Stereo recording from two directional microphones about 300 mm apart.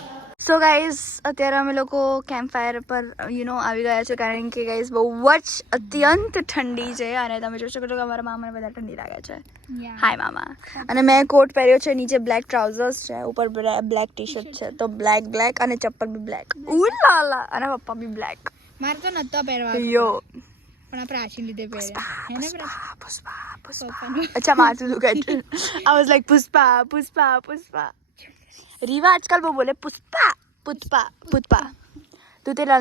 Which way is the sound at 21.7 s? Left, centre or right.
Centre.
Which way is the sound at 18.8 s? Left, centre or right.
Right.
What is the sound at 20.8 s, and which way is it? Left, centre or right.
Speech, right.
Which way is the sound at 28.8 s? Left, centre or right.
Centre.